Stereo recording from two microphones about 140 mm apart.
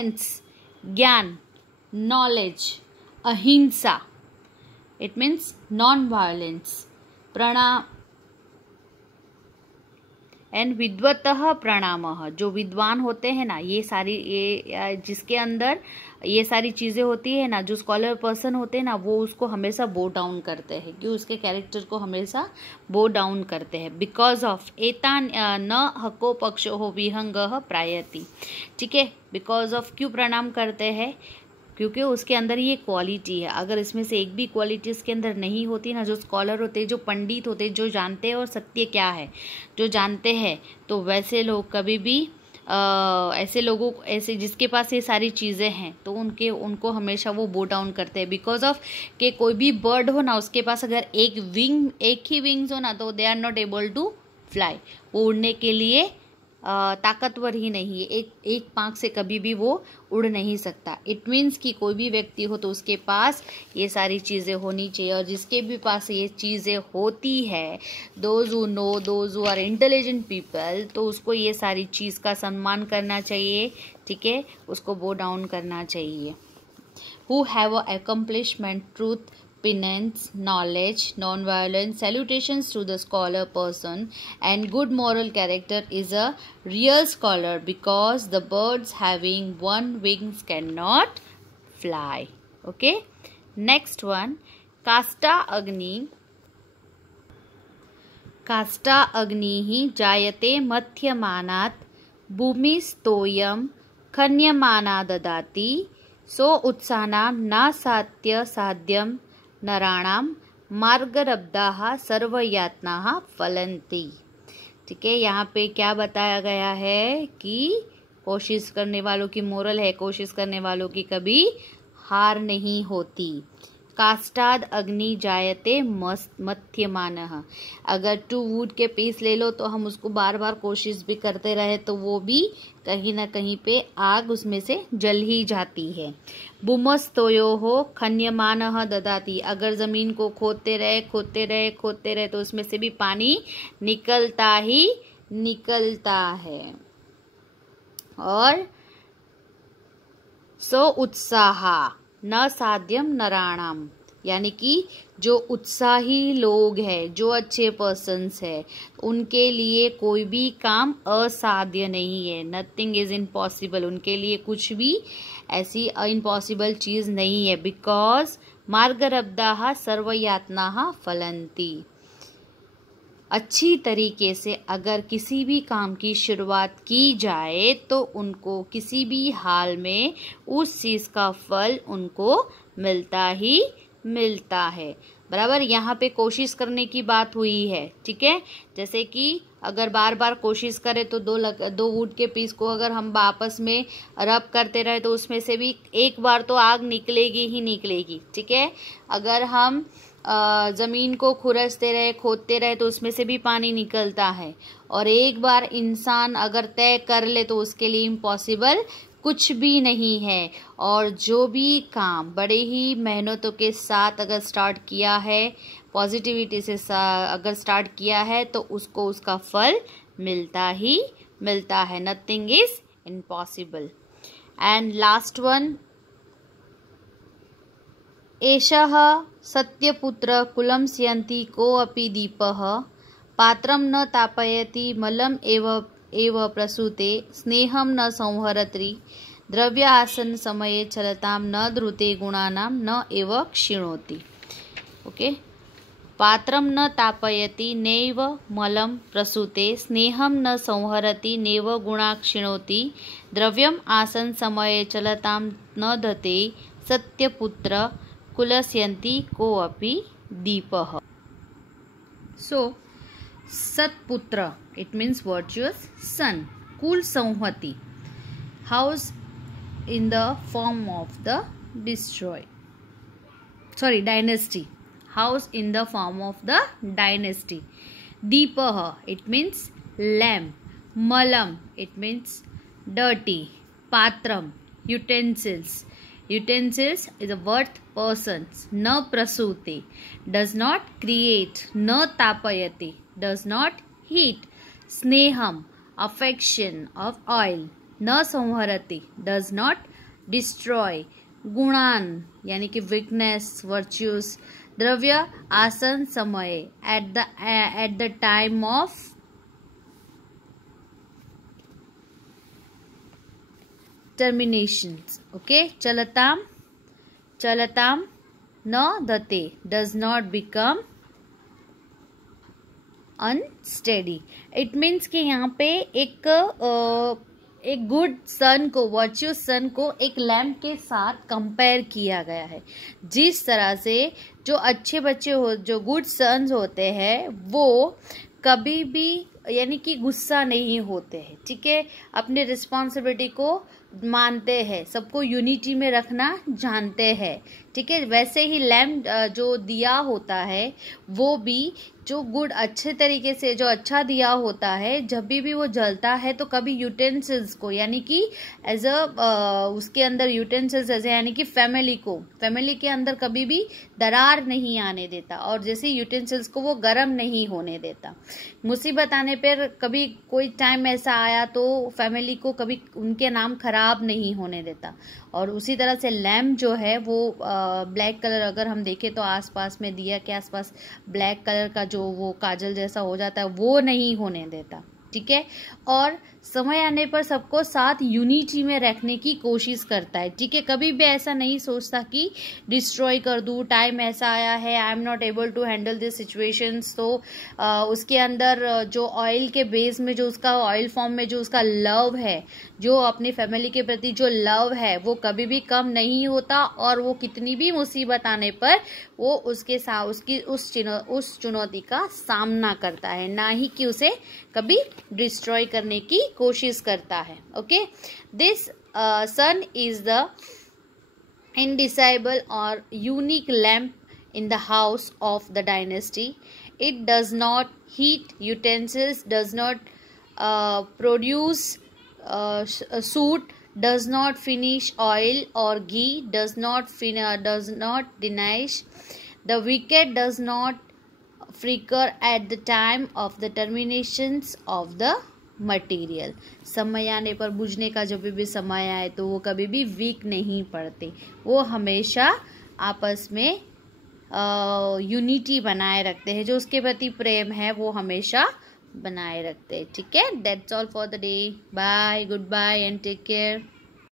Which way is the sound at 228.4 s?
25° right (ahead or behind).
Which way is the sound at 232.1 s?
25° right (ahead or behind).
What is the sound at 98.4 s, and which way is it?
A woman's voice, 15° right (ahead or behind).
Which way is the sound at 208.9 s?
25° right (ahead or behind).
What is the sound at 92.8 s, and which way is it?
A woman's voice, 10° right (ahead or behind).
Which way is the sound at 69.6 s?
20° right (ahead or behind).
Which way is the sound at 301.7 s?
20° right (ahead or behind).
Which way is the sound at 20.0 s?
30° right (ahead or behind).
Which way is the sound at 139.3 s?
25° right (ahead or behind).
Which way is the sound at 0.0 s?
20° right (ahead or behind).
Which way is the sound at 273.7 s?
20° right (ahead or behind).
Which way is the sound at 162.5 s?
10° right (ahead or behind).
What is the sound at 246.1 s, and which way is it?
A woman's voice, 15° right (ahead or behind).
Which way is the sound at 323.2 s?
20° right (ahead or behind).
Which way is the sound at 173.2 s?
25° right (ahead or behind).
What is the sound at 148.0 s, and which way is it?
Speech, 25° right (ahead or behind).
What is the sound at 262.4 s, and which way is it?
A woman's voice, 20° right (ahead or behind).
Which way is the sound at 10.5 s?
15° right (ahead or behind).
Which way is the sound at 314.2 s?
20° right (ahead or behind).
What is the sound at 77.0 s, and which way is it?
A woman's voice, 35° right (ahead or behind).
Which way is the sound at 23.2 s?
10° right (ahead or behind).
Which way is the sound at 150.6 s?
15° right (ahead or behind).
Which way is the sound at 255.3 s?
15° right (ahead or behind).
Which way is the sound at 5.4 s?
35° right (ahead or behind).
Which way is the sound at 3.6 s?
15° right (ahead or behind).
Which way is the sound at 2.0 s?
40° right (ahead or behind).